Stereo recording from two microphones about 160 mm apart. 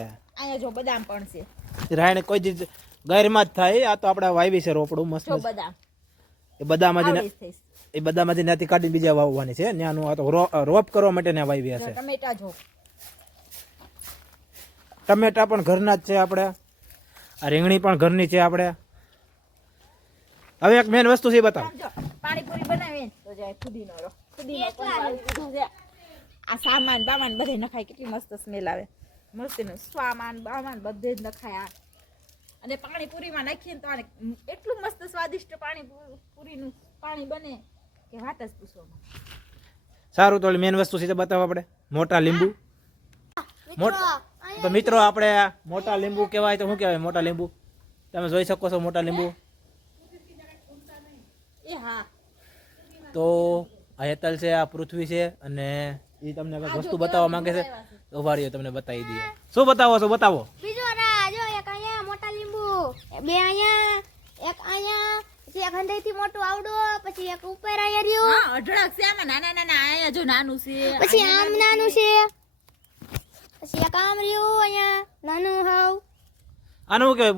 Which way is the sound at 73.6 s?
35° left (ahead or behind).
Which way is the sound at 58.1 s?
Centre (ahead or behind).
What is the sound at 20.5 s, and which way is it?
A man's voice, 5° right (ahead or behind).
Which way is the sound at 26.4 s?
30° left (ahead or behind).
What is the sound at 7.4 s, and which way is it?
Speech, 15° left (ahead or behind).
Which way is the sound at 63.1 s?
40° left (ahead or behind).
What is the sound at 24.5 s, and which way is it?
Speech, 40° left (ahead or behind).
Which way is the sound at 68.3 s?
90° left.